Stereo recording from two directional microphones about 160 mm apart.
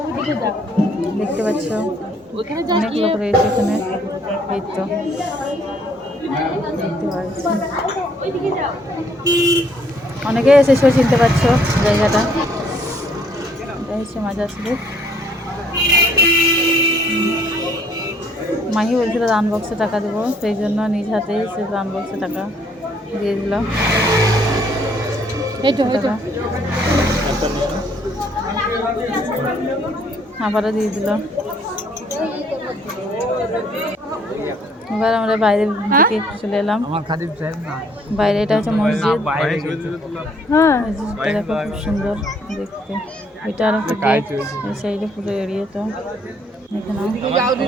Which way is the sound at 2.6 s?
25° right (ahead or behind).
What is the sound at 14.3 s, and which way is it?
A woman's voice, 5° right (ahead or behind).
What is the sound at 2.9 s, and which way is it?
Speech, 35° right (ahead or behind).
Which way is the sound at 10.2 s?
5° right (ahead or behind).